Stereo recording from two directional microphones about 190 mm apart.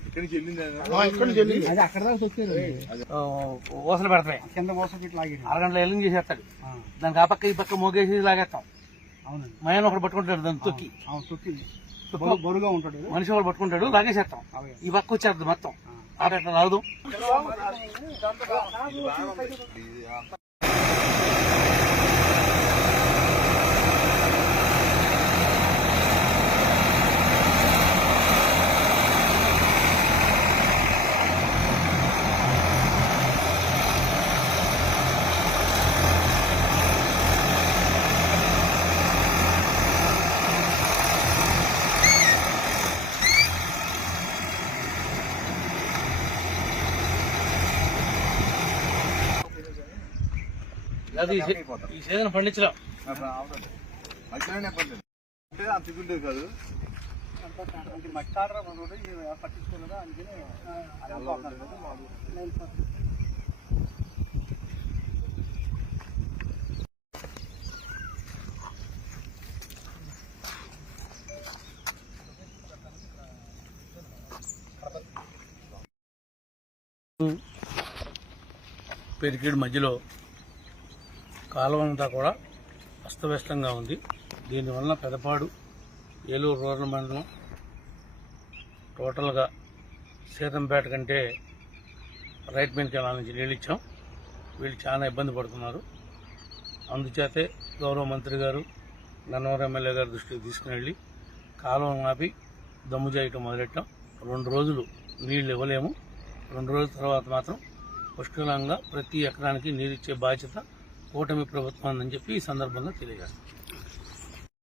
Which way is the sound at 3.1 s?
15° right (ahead or behind).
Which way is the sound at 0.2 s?
50° left (ahead or behind).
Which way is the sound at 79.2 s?
5° right (ahead or behind).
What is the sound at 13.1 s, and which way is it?
Speech, 15° right (ahead or behind).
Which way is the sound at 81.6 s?
5° right (ahead or behind).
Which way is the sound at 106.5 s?
10° right (ahead or behind).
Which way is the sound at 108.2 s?
15° right (ahead or behind).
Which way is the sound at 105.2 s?
15° right (ahead or behind).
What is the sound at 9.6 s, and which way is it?
Speech, 15° right (ahead or behind).